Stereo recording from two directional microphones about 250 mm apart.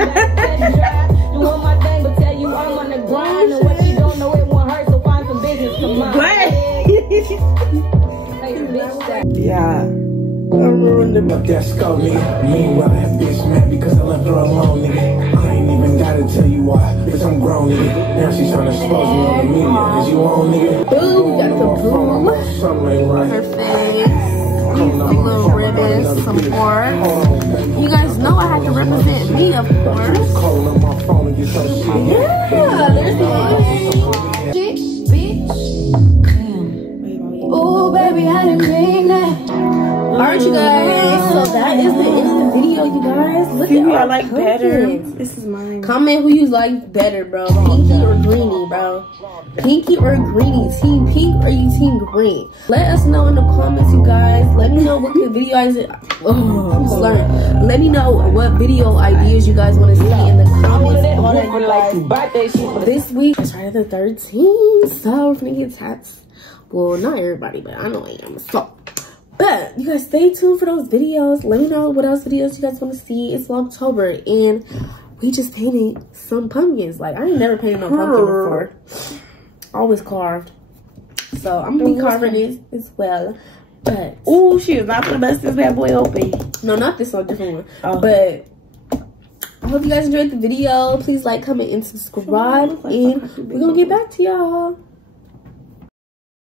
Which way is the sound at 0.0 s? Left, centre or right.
Centre.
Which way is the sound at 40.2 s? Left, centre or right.
Centre.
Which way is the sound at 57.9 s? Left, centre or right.
Centre.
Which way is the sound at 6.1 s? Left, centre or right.
Centre.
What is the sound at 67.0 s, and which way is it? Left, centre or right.
Speech, centre.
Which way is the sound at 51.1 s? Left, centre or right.
Centre.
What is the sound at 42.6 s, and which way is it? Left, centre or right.
A woman's voice, centre.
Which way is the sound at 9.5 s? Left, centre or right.
Centre.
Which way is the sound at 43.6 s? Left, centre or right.
Centre.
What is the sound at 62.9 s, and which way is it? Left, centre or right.
Speech, centre.